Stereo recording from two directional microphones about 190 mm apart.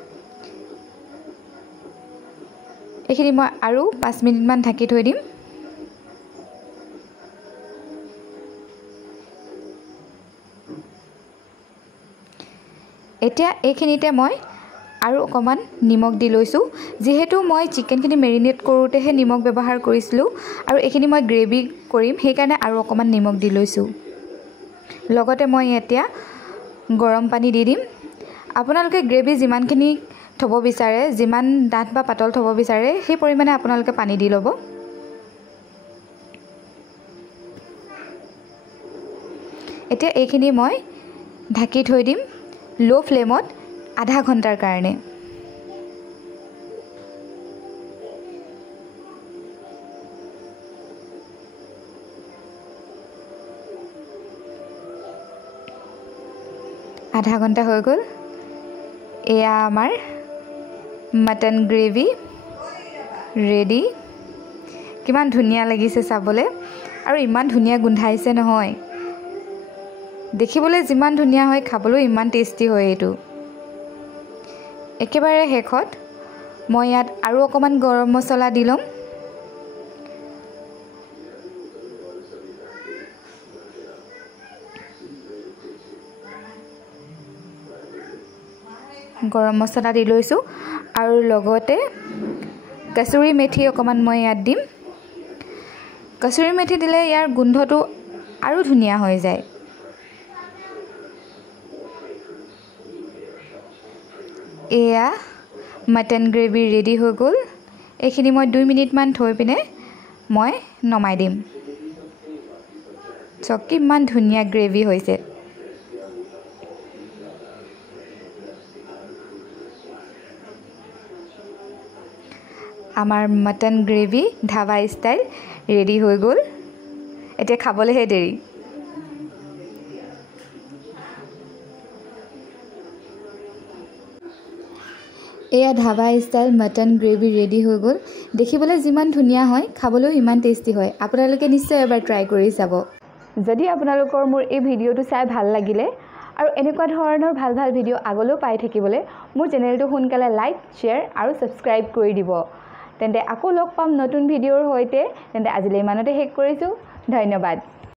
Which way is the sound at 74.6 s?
15° left (ahead or behind).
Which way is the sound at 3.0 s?
20° left (ahead or behind).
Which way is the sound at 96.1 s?
15° left (ahead or behind).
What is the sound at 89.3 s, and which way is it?
A woman's voice, 10° left (ahead or behind).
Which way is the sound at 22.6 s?
15° left (ahead or behind).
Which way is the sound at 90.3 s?
15° left (ahead or behind).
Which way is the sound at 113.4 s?
15° left (ahead or behind).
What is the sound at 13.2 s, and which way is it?
A woman's voice, 20° left (ahead or behind).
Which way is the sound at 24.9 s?
15° left (ahead or behind).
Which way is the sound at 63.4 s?
15° left (ahead or behind).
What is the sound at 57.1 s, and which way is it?
A woman's voice, 15° left (ahead or behind).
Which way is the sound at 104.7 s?
15° left (ahead or behind).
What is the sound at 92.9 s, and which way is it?
A woman's voice, 15° left (ahead or behind).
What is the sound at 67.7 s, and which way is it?
A woman's voice, 15° left (ahead or behind).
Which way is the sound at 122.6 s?
15° left (ahead or behind).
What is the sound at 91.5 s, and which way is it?
A woman's voice, 15° left (ahead or behind).